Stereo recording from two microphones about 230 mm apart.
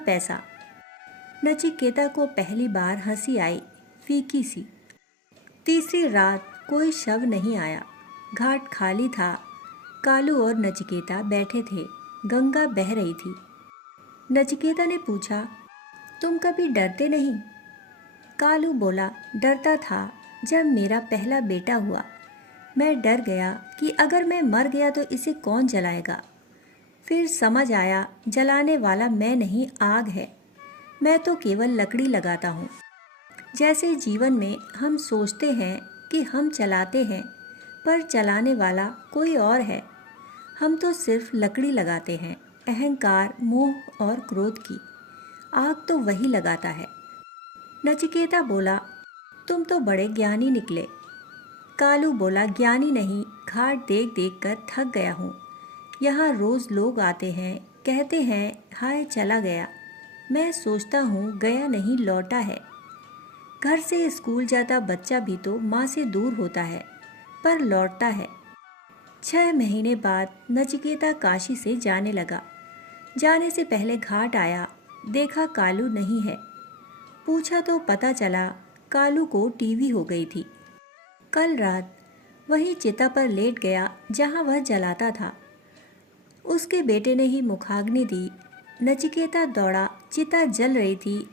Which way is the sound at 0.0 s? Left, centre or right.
Left.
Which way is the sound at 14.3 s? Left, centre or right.
Left.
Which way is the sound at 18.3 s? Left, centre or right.
Left.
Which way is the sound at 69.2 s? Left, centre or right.
Left.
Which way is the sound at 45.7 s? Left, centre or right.
Left.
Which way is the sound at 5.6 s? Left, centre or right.
Left.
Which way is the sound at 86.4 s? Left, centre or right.
Left.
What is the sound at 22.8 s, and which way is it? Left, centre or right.
A woman's voice, left.